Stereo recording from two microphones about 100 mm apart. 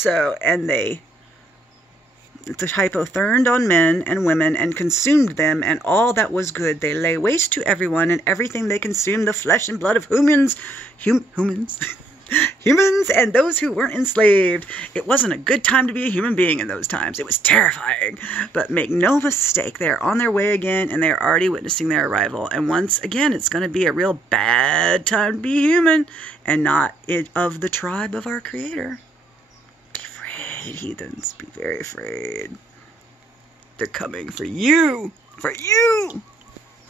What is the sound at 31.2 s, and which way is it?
Speech, 30° left (ahead or behind).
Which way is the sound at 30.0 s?
15° left (ahead or behind).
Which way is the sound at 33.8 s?
5° left (ahead or behind).